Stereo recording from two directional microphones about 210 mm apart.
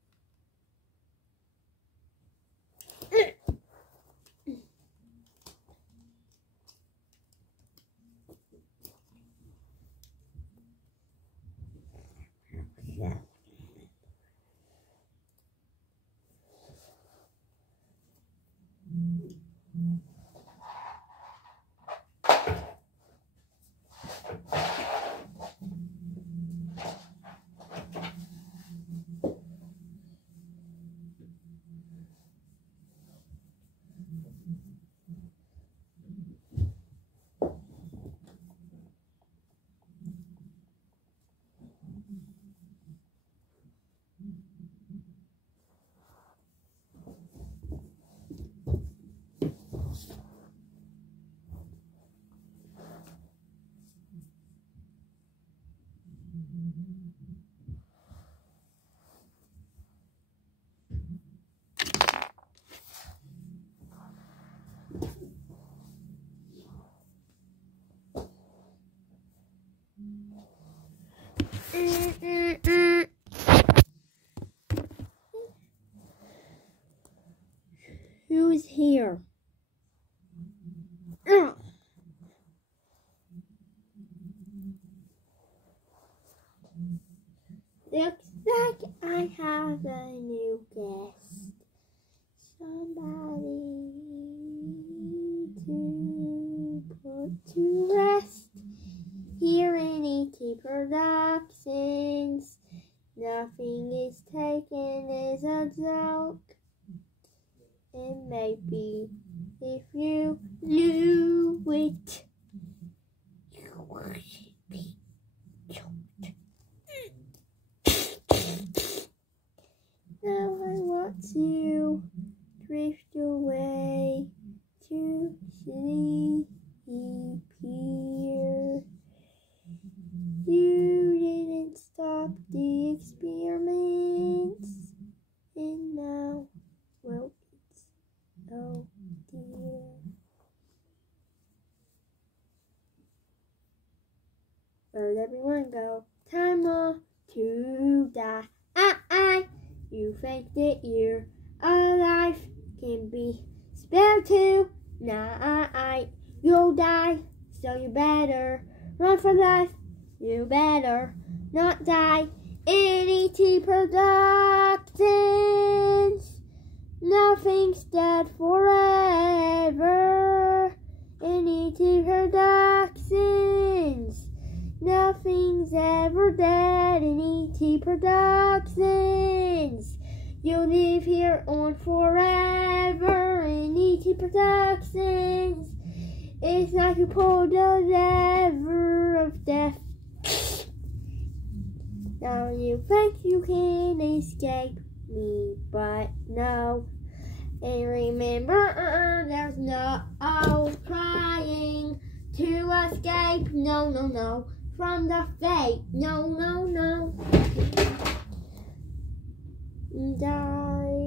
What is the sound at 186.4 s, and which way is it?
A child's voice, 20° left (ahead or behind).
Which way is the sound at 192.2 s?
20° left (ahead or behind).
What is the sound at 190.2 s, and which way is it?
Sneeze, 25° left (ahead or behind).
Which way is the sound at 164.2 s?
25° left (ahead or behind).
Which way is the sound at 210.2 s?
20° left (ahead or behind).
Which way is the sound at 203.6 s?
20° left (ahead or behind).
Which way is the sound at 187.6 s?
20° left (ahead or behind).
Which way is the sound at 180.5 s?
35° left (ahead or behind).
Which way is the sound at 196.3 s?
25° left (ahead or behind).